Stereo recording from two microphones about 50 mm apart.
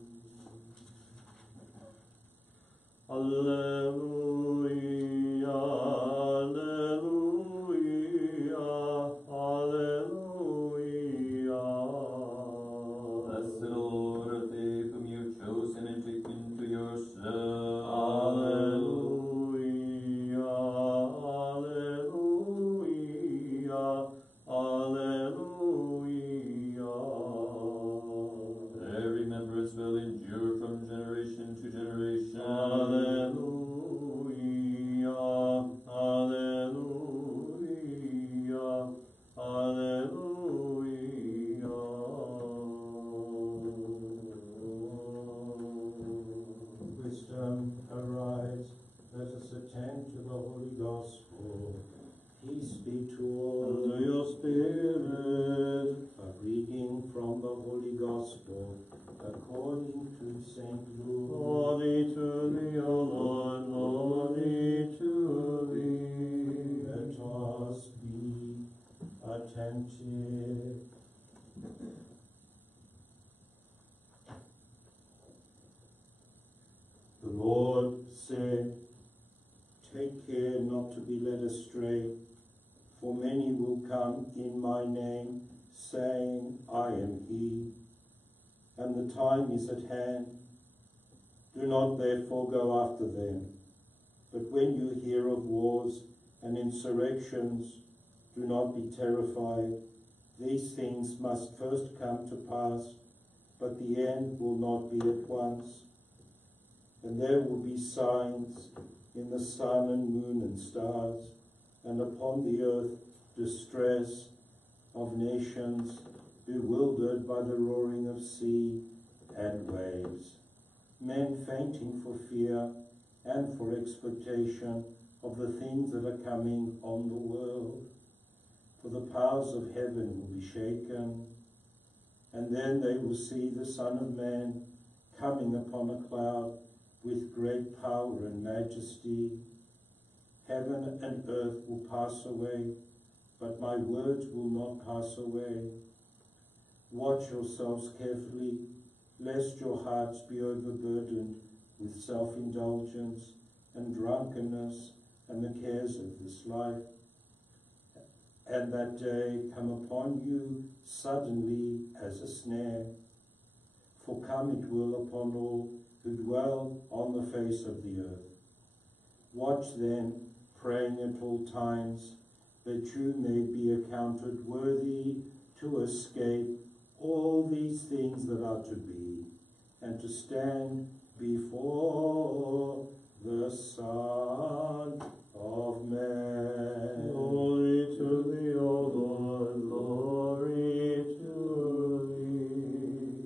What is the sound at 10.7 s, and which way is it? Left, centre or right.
Mantra, centre.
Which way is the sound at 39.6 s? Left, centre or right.
Centre.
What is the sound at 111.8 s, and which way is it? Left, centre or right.
A man's voice, centre.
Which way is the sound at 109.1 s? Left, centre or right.
Centre.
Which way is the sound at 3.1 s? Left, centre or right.
Centre.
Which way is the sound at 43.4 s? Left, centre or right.
Left.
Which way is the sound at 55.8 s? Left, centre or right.
Left.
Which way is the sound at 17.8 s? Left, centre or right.
Centre.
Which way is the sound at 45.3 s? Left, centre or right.
Left.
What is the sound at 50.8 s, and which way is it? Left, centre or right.
A man's voice, centre.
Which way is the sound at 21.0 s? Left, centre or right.
Left.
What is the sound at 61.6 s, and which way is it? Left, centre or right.
Mantra, centre.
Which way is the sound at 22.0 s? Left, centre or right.
Left.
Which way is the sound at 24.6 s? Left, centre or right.
Centre.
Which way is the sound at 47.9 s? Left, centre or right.
Centre.